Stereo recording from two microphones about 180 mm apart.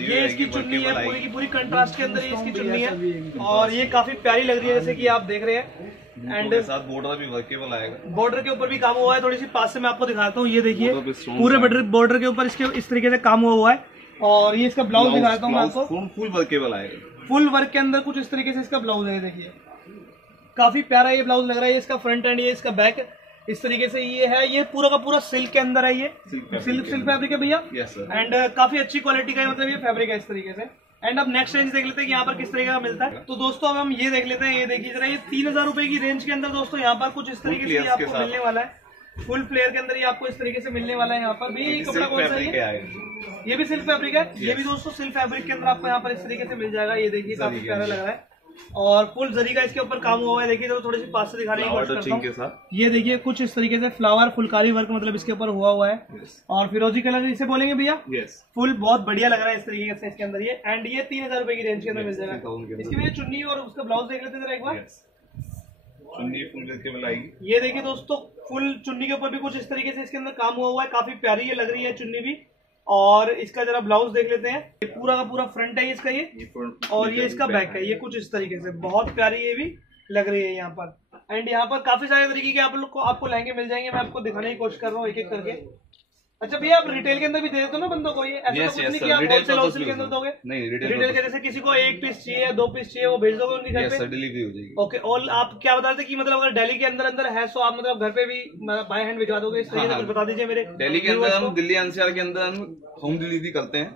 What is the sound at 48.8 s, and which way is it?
A man's voice, 10° right (ahead or behind).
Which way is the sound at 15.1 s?
Centre (ahead or behind).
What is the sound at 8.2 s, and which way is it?
A man's voice, 10° right (ahead or behind).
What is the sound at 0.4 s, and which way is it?
A man's voice, 10° right (ahead or behind).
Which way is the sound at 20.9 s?
20° right (ahead or behind).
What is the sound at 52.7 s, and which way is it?
A man's voice, 25° right (ahead or behind).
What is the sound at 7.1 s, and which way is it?
Speech, 10° left (ahead or behind).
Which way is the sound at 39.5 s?
10° right (ahead or behind).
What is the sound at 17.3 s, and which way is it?
A man's voice, 10° right (ahead or behind).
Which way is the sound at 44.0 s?
10° right (ahead or behind).